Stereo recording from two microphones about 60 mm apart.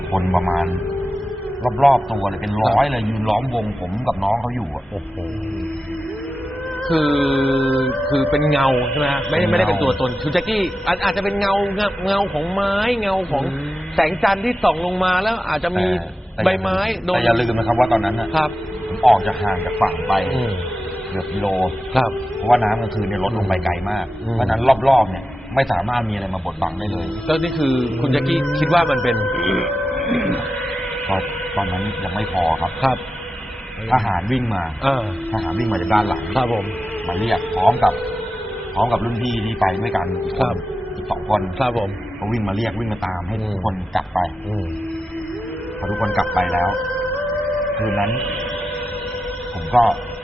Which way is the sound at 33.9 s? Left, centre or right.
Centre.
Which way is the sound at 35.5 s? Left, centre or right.
Left.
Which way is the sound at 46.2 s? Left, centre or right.
Centre.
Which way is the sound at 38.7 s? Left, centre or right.
Centre.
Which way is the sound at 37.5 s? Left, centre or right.
Left.